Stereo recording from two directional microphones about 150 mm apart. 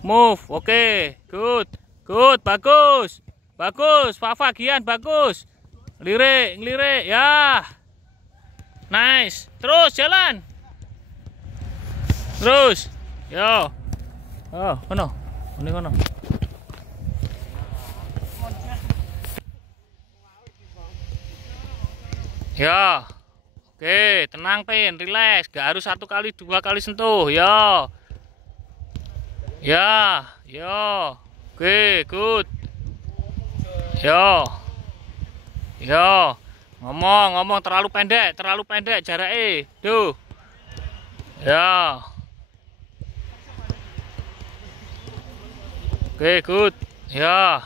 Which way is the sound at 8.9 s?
10° right (ahead or behind).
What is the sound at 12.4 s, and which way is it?
Speech, 5° right (ahead or behind).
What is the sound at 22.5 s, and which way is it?
Speech, 15° right (ahead or behind).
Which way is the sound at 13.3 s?
5° left (ahead or behind).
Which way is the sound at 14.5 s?
20° left (ahead or behind).